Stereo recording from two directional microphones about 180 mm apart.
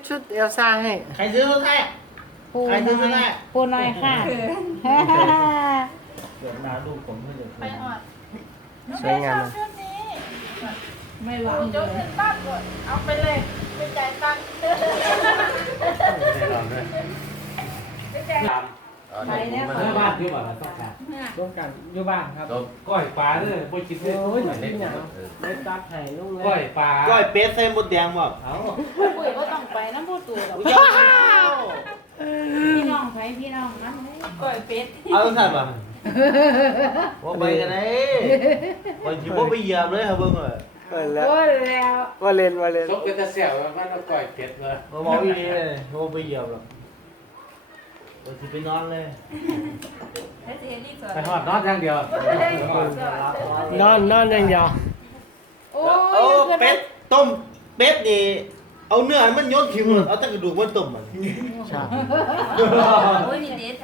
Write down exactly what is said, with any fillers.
ชุดเอลซ่าให้ใครซื้อชุดให้ปูใครซื้อชุดให้ปูน้อยค่ะเกิดมาลูกผมไม่เลยไปออดสวยงามชุดนี้ไม่หวังเลยจุดขึ้นบ้านก่อนเอาไปเลยไปจ่ายตังค์ไม่รอด้วยไปจ่ายไปแล้วเมื่อบ้านที่บ้านต้องการต้องการอยู่บ้านครับก้อยปลาเนี่ยไปกินได้โอ้ยไม่หนาวไม่ตัดไห่ลุงเลยก้อยปลาก้อยเป็ดใส่หมดแดงหมดเอาปุ๋ยก็ต้องไปน้ำพูดตัวหรอกพี่น้องใครพี่น้องนะก้อยเป็ดเอาต้องสั่นป่ะว่าไปกันไหนวันที่ว่าไปเหยียบเลยครับเบิ้งเลยว่าแล้วว่าเล่นว่าเล่นชกเป็นตะเสี่ยวมันต้องก้อยเป็ดเลยมองอย่างนี้เลยว่าไปเหยียบหรอกเราสิไปนอนเลยไปหอดนอนอย่างเดียวนอนนอนอย่างเดียวโอ้เป็ดต้มเป็ดนี่เอาเนื้อมันโยนทิ้งเอาแต่กระดูกมันต้มมันใช่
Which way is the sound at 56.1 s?
35° right (ahead or behind).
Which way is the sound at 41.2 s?
55° left (ahead or behind).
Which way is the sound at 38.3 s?
55° left (ahead or behind).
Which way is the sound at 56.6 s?
50° right (ahead or behind).